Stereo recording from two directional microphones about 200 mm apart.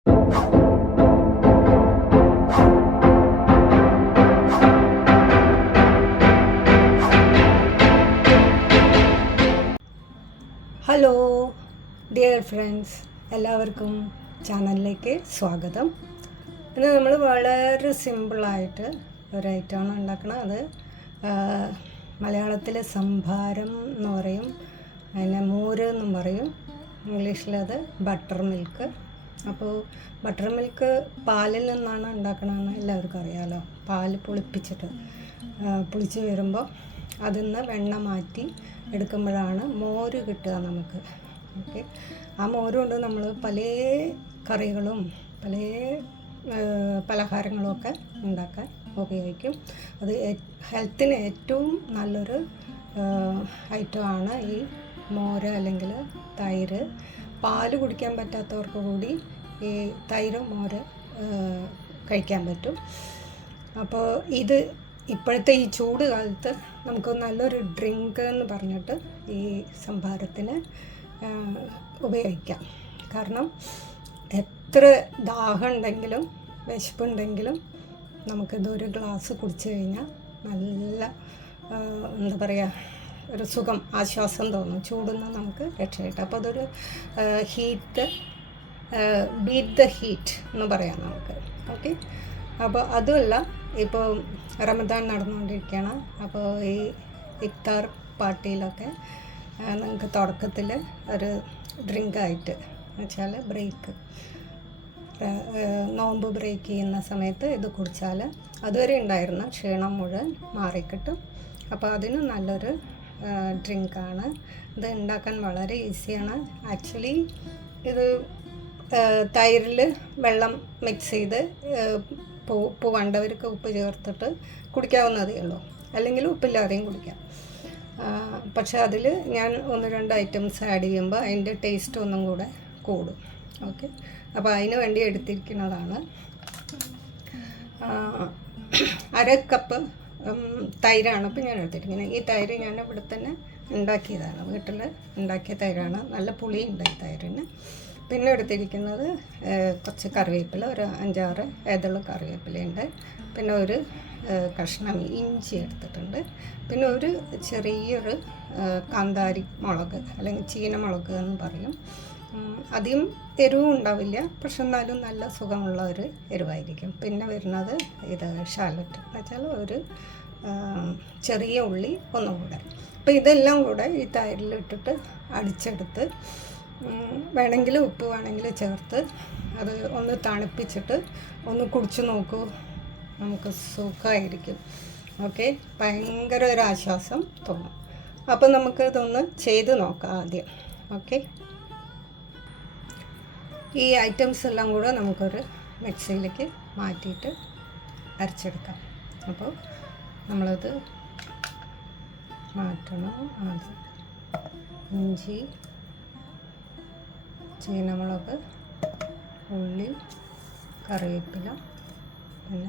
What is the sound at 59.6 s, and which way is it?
A woman's voice, 40° right (ahead or behind).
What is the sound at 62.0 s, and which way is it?
A woman's voice, 40° right (ahead or behind).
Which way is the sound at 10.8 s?
35° right (ahead or behind).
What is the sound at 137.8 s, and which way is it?
A woman's voice, 50° right (ahead or behind).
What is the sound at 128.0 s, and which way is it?
A woman's voice, 40° right (ahead or behind).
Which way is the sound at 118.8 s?
35° right (ahead or behind).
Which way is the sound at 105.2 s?
40° right (ahead or behind).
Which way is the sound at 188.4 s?
40° right (ahead or behind).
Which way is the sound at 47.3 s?
40° right (ahead or behind).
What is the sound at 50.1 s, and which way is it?
A woman's voice, 35° right (ahead or behind).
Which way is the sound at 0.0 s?
Centre (ahead or behind).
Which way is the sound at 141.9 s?
45° right (ahead or behind).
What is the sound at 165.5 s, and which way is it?
A woman's voice, 40° right (ahead or behind).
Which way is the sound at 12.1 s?
35° right (ahead or behind).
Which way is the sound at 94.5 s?
35° right (ahead or behind).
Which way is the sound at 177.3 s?
45° right (ahead or behind).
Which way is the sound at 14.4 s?
35° right (ahead or behind).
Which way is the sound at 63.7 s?
40° right (ahead or behind).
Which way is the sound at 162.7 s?
45° right (ahead or behind).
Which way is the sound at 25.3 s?
40° right (ahead or behind).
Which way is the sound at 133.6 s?
45° right (ahead or behind).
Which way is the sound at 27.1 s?
40° right (ahead or behind).